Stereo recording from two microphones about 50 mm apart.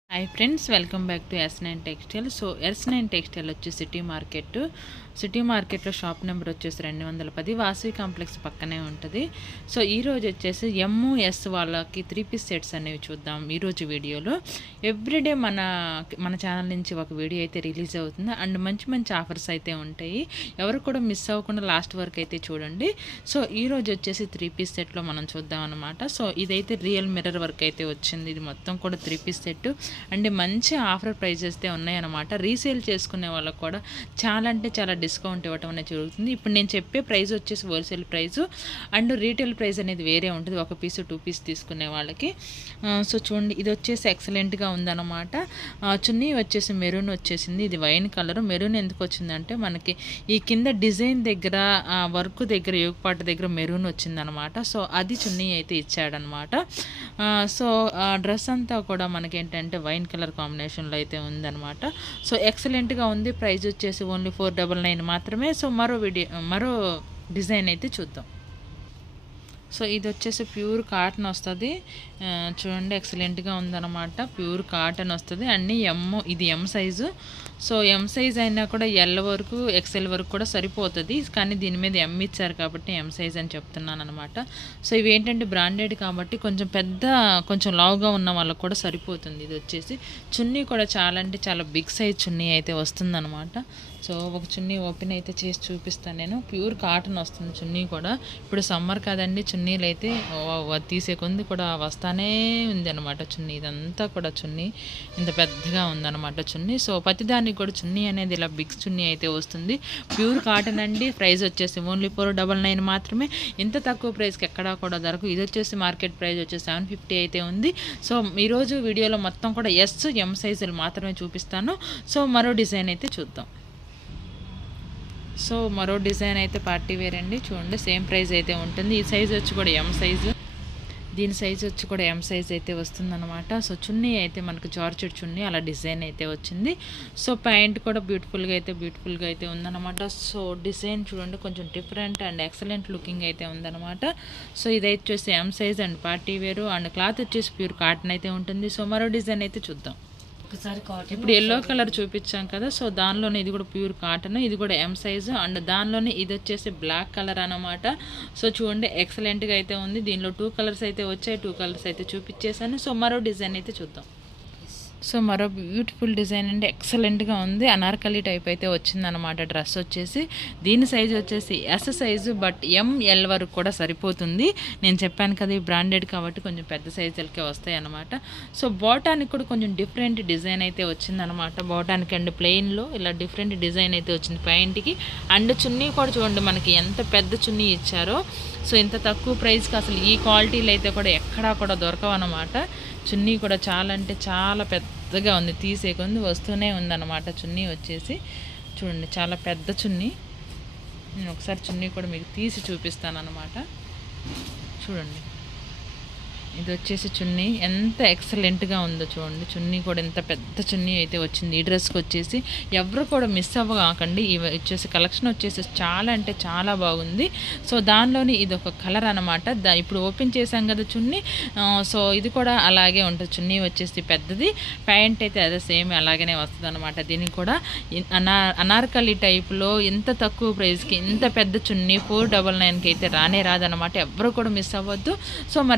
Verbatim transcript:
Hi friends, welcome back to yes nine textile. So yes nine textile వచ్చి city market city మార్కెట్లో shop number వచ్చేసి రెండు వందల పది వాసవి కాంప్లెక్స్ పక్కనే ఉంటుంది. సో ఈరోజు వచ్చేసి ఎమ్ము ఎస్ వాళ్ళకి త్రీ పీస్ సెట్స్ అనేవి చూద్దాం ఈరోజు వీడియోలో. ఎవ్రీడే మన మన ఛానల్ నుంచి ఒక వీడియో అయితే రిలీజ్ అవుతుంది అండ్ మంచి మంచి ఆఫర్స్ అయితే ఉంటాయి. ఎవరు కూడా మిస్ అవ్వకుండా లాస్ట్ వరకు అయితే చూడండి. సో ఈరోజు వచ్చేసి త్రీ పీస్ సెట్లో మనం చూద్దాం అనమాట. సో ఇదైతే రియల్ మిర్రర్ వర్క్ అయితే వచ్చింది. ఇది మొత్తం కూడా త్రీ పీస్ సెట్ అంటే మంచి ఆఫర్ ప్రైజెస్ ఉన్నాయన్నమాట. రీసేల్ చేసుకునే వాళ్ళకు కూడా చాలా అంటే చాలా డిస్కౌంట్ ఇవ్వటం అనేది జరుగుతుంది. ఇప్పుడు నేను చెప్పే ప్రైస్ వచ్చేసి wholesale price and retail price అనేది వేరే ఉంటుంది ఒక పీసు టూ పీస్ తీసుకునే వాళ్ళకి. సో చూడండి, ఇది వచ్చేసి ఎక్సలెంట్గా ఉందన్నమాట. చున్నీ వచ్చేసి మెరూన్ వచ్చేసింది. ఇది వైన్ కలర్. మెరూన్ ఎందుకు వచ్చిందంటే మనకి ఈ కింద డిజైన్ దగ్గర వర్క్ దగ్గర యోగపాటు దగ్గర మెరూన్ వచ్చిందనమాట. సో అది చున్నీ అయితే ఇచ్చాడనమాట. సో డ్రెస్ అంతా కూడా మనకి ఏంటంటే వైన్ కలర్ కాంబినేషన్లో అయితే ఉందన్నమాట. సో ఎక్సలెంట్గా ఉంది. ప్రైస్ వచ్చేసి ఓన్లీ ఫోర్ డబల్ నైన్ మాత్రమే. సో మరో వీడియో మరో డిజైన్ అయితే చూద్దాం. సో ఇది వచ్చేసి ప్యూర్ కాటన్ వస్తుంది. చూడండి, ఎక్సలెంట్గా ఉందన్నమాట. ప్యూర్ కాటన్ వస్తుంది. అన్నీ ఎమ్ ఇది ఎమ్ సైజు. సో ఎమ్ సైజ్ అయినా కూడా ఎల్ వరకు ఎక్సెల్ వరకు కూడా సరిపోతుంది. కానీ దీని మీద ఎమ్ ఇచ్చారు కాబట్టి ఎమ్ సైజ్ అని చెప్తున్నాను అనమాట. సో ఇవి ఏంటంటే బ్రాండెడ్ కాబట్టి కొంచెం పెద్ద కొంచెం లావుగా ఉన్న వాళ్ళకు కూడా సరిపోతుంది. ఇది వచ్చేసి చున్నీ కూడా చాలా అంటే చాలా బిగ్ సైజ్ చున్నీ అయితే వస్తుందన్నమాట. సో ఒక చున్నీ ఓపెన్ అయితే చేసి చూపిస్తాను నేను. ప్యూర్ కాటన్ వస్తుంది చున్నీ కూడా. ఇప్పుడు సమ్మర్ కాదండి, చున్నీలు అయితే తీసే కొంది కూడా వస్తానే ఉంది అనమాట చున్నీ. ఇదంతా కూడా చున్నీ ఇంత పెద్దగా ఉందన్నమాట చున్నీ. సో ప్రతిదానికి కూడా చున్నీ అనేది ఇలా బిగ్ చున్నీ అయితే వస్తుంది. ప్యూర్ కాటన్ అండి. ప్రైస్ వచ్చేసి ఓన్లీ ఫోర్ డబల్ నైన్ మాత్రమే. ఇంత తక్కువ ప్రైస్కి ఎక్కడా కూడా దొరకదు. ఇది వచ్చేసి మార్కెట్ ప్రైస్ వచ్చేసి సెవెన్ ఫిఫ్టీ అయితే ఉంది. సో ఈరోజు వీడియోలో మొత్తం కూడా ఎస్ ఎం సైజులు మాత్రమే చూపిస్తాను. సో మరో డిజైన్ అయితే చూద్దాం. సో మరో డిజైన్ అయితే పార్టీ వేర్ అండి. చూడండి, సేమ్ ప్రైస్ అయితే ఉంటుంది. ఈ సైజ్ వచ్చి కూడా ఎం సైజు, దీని సైజ్ వచ్చి కూడా ఎం సైజ్ అయితే వస్తుందన్నమాట. సో చున్నీ అయితే మనకు జార్జెట్ చున్నీ అలా డిజైన్ అయితే వచ్చింది. సో ప్యాంట్ కూడా బ్యూటిఫుల్గా అయితే బ్యూటిఫుల్గా అయితే ఉందన్నమాట. సో డిజైన్ చూడండి, కొంచెం డిఫరెంట్ అండ్ ఎక్సలెంట్ లుకింగ్ అయితే ఉందన్నమాట. సో ఇదైతే వచ్చేసి ఎం సైజ్ అండ్ పార్టీ వేరు అండ్ క్లాత్ వచ్చేసి ప్యూర్ కాటన్ అయితే ఉంటుంది. సో మరో డిజైన్ అయితే చూద్దాం. ఇప్పుడు ఎల్లో కలర్ చూపించాం కదా. సో దానిలోనే ఇది కూడా ప్యూర్ కాటన్, ఇది కూడా ఎం సైజు అండ్ దానిలోనే ఇది వచ్చేసి బ్లాక్ కలర్ అనమాట. సో చూడండి, ఎక్సలెంట్గా అయితే ఉంది. దీనిలో టూ కలర్స్ అయితే వచ్చాయి. టూ కలర్స్ అయితే చూపించేసాను. సో మరో డిజైన్ అయితే చూద్దాం. సో మరో బ్యూటిఫుల్ డిజైన్ అండి. ఎక్సలెంట్గా ఉంది. అనార్కలి టైప్ అయితే వచ్చిందనమాట డ్రెస్ వచ్చేసి. దీని సైజు వచ్చేసి ఎస్ సైజు బట్ ఎంఎల్ వరకు కూడా సరిపోతుంది. నేను చెప్పాను కదా ఈ బ్రాండెడ్ కాబట్టి కొంచెం పెద్ద సైజులకే వస్తాయి అన్నమాట. సో బాటానికి కూడా కొంచెం డిఫరెంట్ డిజైన్ అయితే వచ్చిందనమాట. బాటానికి అండ్ ప్లెయిన్లో ఇలా డిఫరెంట్ డిజైన్ అయితే వచ్చింది ప్యాంట్కి. అండ్ చున్నీ కూడా చూడండి మనకి ఎంత పెద్ద చున్నీ ఇచ్చారో. సో ఇంత తక్కువ ప్రైస్కి అసలు ఈ క్వాలిటీలు అయితే కూడా ఎక్కడా కూడా దొరకవు అన్నమాట. చున్నీ కూడా చాలా అంటే చాలా పెద్దగా ఉంది. తీసే కొంది వస్తూనే ఉందన్నమాట చున్నీ వచ్చేసి. చూడండి, చాలా పెద్ద చున్నీ. నేను ఒకసారి చున్నీ కూడా మీకు తీసి చూపిస్తాను అన్నమాట. చూడండి, ఇది వచ్చేసి చున్నీ ఎంత ఎక్సలెంట్గా ఉందో చూడండి. చున్నీ కూడా ఎంత పెద్ద చున్నీ అయితే వచ్చింది ఈ డ్రెస్కి వచ్చేసి. ఎవరు కూడా మిస్ అవ్వకండి. ఇవి వచ్చేసి కలెక్షన్ వచ్చేసి చాలా అంటే చాలా బాగుంది. సో దానిలోని ఇది ఒక కలర్ అనమాట. దా ఇప్పుడు ఓపెన్ చేసాం కదా చున్నీ. సో ఇది కూడా అలాగే ఉంటుంది. చున్నీ వచ్చేసి పెద్దది, ప్యాంట్ అయితే అదే సేమ్ అలాగనే వస్తుంది అనమాట. దీనికి కూడా అనా అనార్కలి టైప్లో ఎంత తక్కువ ప్రైస్కి ఇంత పెద్ద చున్నీ ఫోర్ డబల్ నైన్కి అయితే రానే రాదనమాట. ఎవరు కూడా మిస్ అవ్వద్దు. సో మరి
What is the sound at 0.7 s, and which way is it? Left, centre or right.
A woman's voice, centre.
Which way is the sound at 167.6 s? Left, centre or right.
Left.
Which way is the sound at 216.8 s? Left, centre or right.
Left.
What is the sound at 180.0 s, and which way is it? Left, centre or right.
Speech, centre.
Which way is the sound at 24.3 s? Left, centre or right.
Left.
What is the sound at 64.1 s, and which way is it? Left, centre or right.
A woman's voice, left.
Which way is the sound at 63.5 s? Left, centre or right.
Left.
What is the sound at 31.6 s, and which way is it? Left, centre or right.
Speech, left.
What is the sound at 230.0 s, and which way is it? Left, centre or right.
Speech, centre.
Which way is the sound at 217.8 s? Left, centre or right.
Left.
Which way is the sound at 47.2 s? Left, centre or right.
Left.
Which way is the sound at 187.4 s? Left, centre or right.
Left.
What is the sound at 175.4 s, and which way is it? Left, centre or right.
A woman's voice, left.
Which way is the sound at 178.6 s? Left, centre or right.
Left.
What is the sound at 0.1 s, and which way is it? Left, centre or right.
Speech, left.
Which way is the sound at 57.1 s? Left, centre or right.
Left.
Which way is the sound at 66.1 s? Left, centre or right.
Left.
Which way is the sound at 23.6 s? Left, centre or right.
Left.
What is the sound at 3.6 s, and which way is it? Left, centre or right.
A woman's voice, centre.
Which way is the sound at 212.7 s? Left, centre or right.
Left.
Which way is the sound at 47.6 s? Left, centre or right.
Left.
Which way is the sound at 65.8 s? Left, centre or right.
Centre.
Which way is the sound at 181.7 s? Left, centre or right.
Centre.